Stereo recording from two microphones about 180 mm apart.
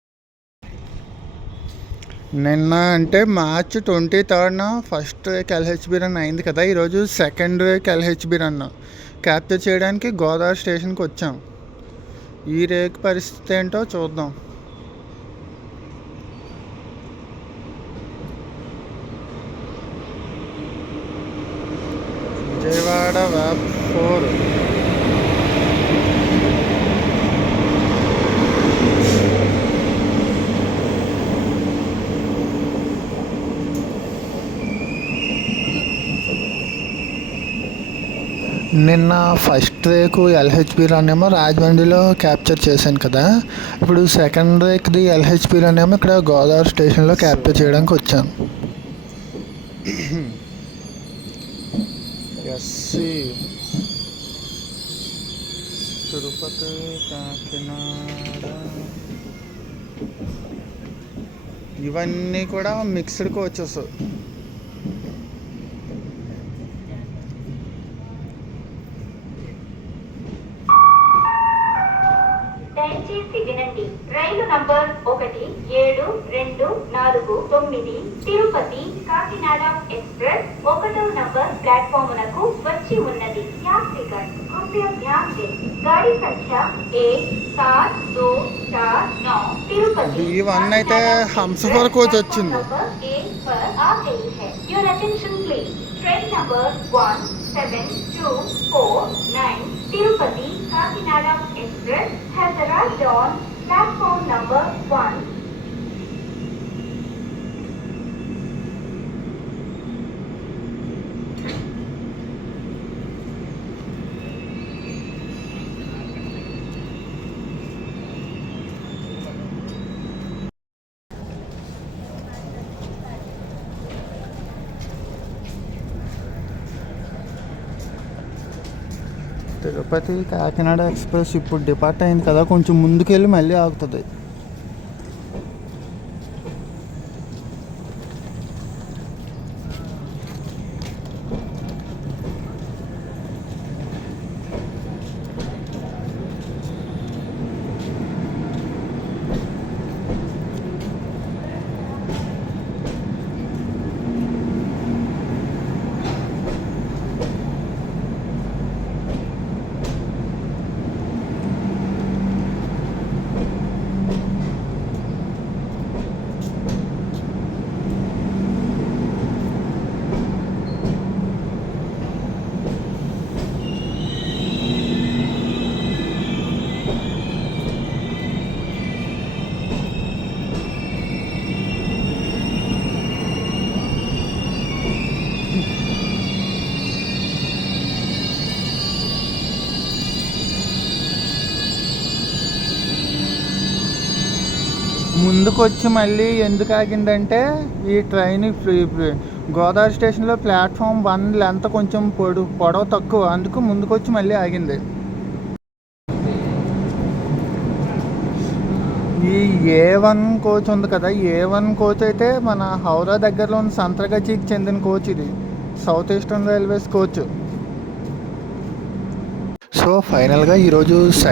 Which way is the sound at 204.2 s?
Centre (ahead or behind).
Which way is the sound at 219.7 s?
55° right (ahead or behind).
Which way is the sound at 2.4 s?
5° left (ahead or behind).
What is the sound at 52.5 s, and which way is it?
Speech, centre (ahead or behind).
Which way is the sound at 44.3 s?
55° right (ahead or behind).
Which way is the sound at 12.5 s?
Centre (ahead or behind).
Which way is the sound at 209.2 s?
10° left (ahead or behind).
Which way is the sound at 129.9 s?
20° left (ahead or behind).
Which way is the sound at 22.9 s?
Centre (ahead or behind).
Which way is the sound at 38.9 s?
55° right (ahead or behind).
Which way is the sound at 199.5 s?
5° right (ahead or behind).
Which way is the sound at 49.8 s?
Centre (ahead or behind).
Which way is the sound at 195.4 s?
5° left (ahead or behind).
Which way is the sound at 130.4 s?
35° left (ahead or behind).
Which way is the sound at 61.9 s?
Centre (ahead or behind).